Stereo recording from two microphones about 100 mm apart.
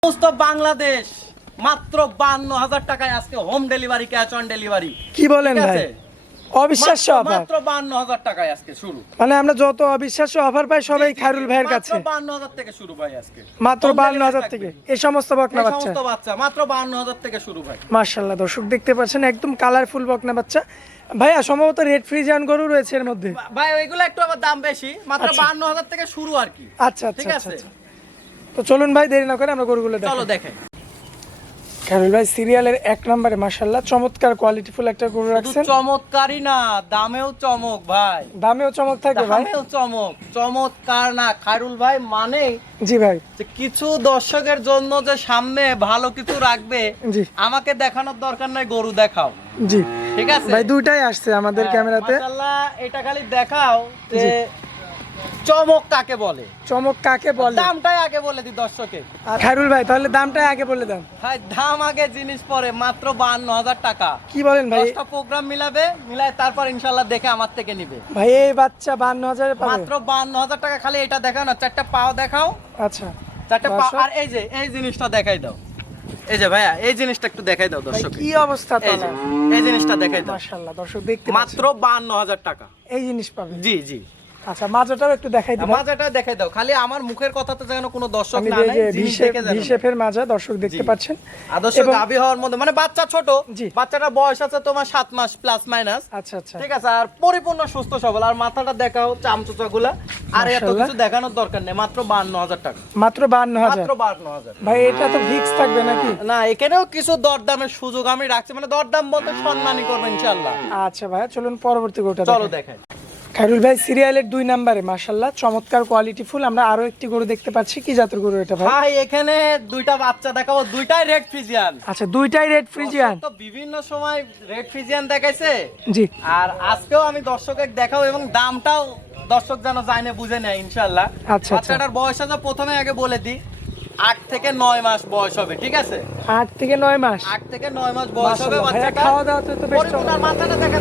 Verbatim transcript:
সমস্ত বাংলাদেশ মাত্র বান্ন হাজার টাকায় আজকে home delivery, cash on delivery. কি বলেন ভাই, অবিশ্বাস্য অফার। মাত্র বান্ন হাজার টাকায় আজকে শুরু। মানে আমরা যত অবিশ্বাস্য অফার পাই সবাই খায়রুল ভাইয়ের কাছে। মাত্র বান্ন হাজার থেকে শুরু ভাই আজকে। মাত্র বান্ন হাজার থেকে এই সমস্ত বকনা বাচ্চা। সমস্ত বাচ্চা মাত্র বান্ন হাজার থেকে শুরু ভাই। মাশাআল্লাহ দর্শক দেখতে পাচ্ছেন একদম কালারফুল বকনা বাচ্চা। ভাইয়া সম্ভবত রেড ফ্রিজিয়ান গরু রয়েছে এর মধ্যে। ভাই ওইগুলো একটু আবার দাম বেশি, মাত্র বান্ন হাজার থেকে শুরু আর কি। আচ্ছা আচ্ছা ঠিক আছে। তো চলুন ভাই দেরি না করে আমরা গরুগুলো দেখাই। চলো দেখাই। খায়রুল ভাই সিরিয়ালের এক নম্বরে মাশাআল্লাহ চমৎকার কোয়ালিটিফুল একটা গরু রাখছেন। চমৎকারই না, দামেও চমক ভাই। দামেও চমক থাকে ভাই। দামেও চমক, চমৎকার না খায়রুল ভাই মানে। জি ভাই, যে কিছু দর্শকের জন্য যে সামনে ভালো কিছু রাখবে, জি আমাকে দেখানোর দরকার নাই, গরু দেখাও। জি ঠিক আছে ভাই, দুইটাই আসছে আমাদের ক্যামেরাতে। মাশাআল্লাহ এটা খালি দেখাও যে চমক কাকে বলে। চমক কাকে বলে দামটাই আগে বলে দি দর্শকে। খায়রুল ভাই তাহলে দামটাই আগে বলে দেন ভাই। দাম আগে জিনিস পরে, মাত্র বান্ন হাজার টাকা। কি বলেন ভাই? দশটা প্রোগ্রাম মিলাবে, মিলাই তারপর ইনশাআল্লাহ দেখে আমার থেকে নিবে ভাই। এই বাচ্চা বান্ন হাজার পাবে মাত্র বান্ন হাজার টাকা। খালি এটা দেখাও না, চারটা পাও দেখাও। আচ্ছা চারটা পা। আর এই যে এই জিনিসটা দেখাই দাও। এই যে ভাইয়া এই জিনিসটা একটু দেখাই দাও দর্শক। কি অবস্থা তাহলে এই জিনিসটা দেখাই দাও। মাশাআল্লাহ দর্শক দেখতে মাত্র বান্ন হাজার টাকা এই জিনিস পাবে। জি জি আচ্ছা মাজাটাও একটু দেখাই দাও। মাজাটা দেখাই দাও। খালি আমার মুখের কথাতে যেন কোনো দর্শক না নাই, জিনিস দেখে যাবে। ভিশেফের মাজা দর্শক দেখতে পাচ্ছেন। আদর্শ গাভী হওয়ার মধ্যে মানে বাচ্চা ছোট, বাচ্চাটার বয়স আছে তোমার সাত মাস প্লাস মাইনাস। আচ্ছা আচ্ছা ঠিক আছে। আর পরিপূর্ণ সুস্থ সবল। আর মাথাটা দেখাও, চামচুচাগুলা। আর এত কিছু দেখানোর দরকার নেই, মাত্র বান্ন হাজার টাকা। মাত্র বান্ন হাজার মাত্র বান্ন হাজার ভাই। এটা তো ফিক্স থাকবে নাকি? না, এখানেও কিছু দরদামের সুযোগ আমি রাখছি, মানে দরদাম বলতে সম্মানই করব ইনশাআল্লাহ। আচ্ছা ভাই চলুন পরবর্তী গরুটা চলো দেখাই। খায়রুল ভাই সিরিয়ালের দুই নম্বরে মাশাআল্লাহ চমৎকার কোয়ালিটিফুল আমরা আরো একটি গরু দেখতে পাচ্ছি। কি জাতের গরু এটা ভাই? ভাই এখানে দুইটা বাচ্চা দেখাবো, দুইটাই রেড ফ্রিজিয়ান। আচ্ছা দুইটাই রেড ফ্রিজিয়ান। তো বিভিন্ন সময় রেড ফ্রিজিয়ান দেখাইছে জি, আর আজকেও আমি দর্শককে দেখাবো এবং দামটাও দর্শক যেন জানে বুঝে নেয় ইনশাআল্লাহ। আচ্ছা বাচ্চাটার বয়স আছে প্রথমে আগে বলে দিই, আট থেকে নয় মাস বয়স হবে। ঠিক আছে, আট থেকে নয় মাস আট থেকে নয় মাস বয়স হবে বাচ্চাটা। খাওয়া দাওয়া তো বেশ চমৎকার। মাথাটা দেখা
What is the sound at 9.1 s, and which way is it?
A man's voice, 10° left (ahead or behind).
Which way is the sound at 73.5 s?
20° left (ahead or behind).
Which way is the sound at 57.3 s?
15° left (ahead or behind).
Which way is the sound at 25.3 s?
20° right (ahead or behind).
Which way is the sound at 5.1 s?
10° left (ahead or behind).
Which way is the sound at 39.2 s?
15° left (ahead or behind).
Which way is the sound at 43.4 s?
15° left (ahead or behind).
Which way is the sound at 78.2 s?
Centre (ahead or behind).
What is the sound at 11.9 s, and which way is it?
A man's voice, 10° right (ahead or behind).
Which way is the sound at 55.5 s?
15° left (ahead or behind).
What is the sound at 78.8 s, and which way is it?
Speech, 15° left (ahead or behind).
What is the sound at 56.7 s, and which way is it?
Speech, 30° right (ahead or behind).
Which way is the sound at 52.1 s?
10° left (ahead or behind).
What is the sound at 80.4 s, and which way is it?
Speech, 5° left (ahead or behind).